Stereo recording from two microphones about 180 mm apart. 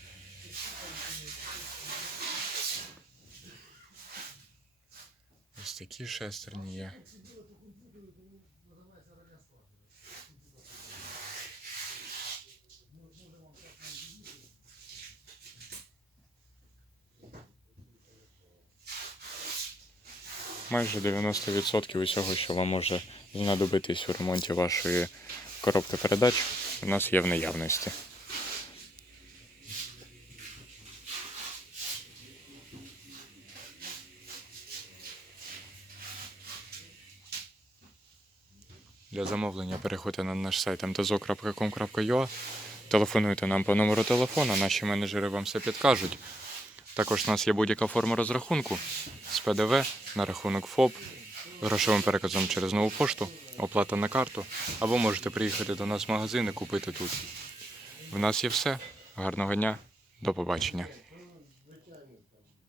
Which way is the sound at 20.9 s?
15° left (ahead or behind).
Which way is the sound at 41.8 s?
Centre (ahead or behind).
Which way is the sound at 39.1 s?
5° right (ahead or behind).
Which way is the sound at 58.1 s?
Centre (ahead or behind).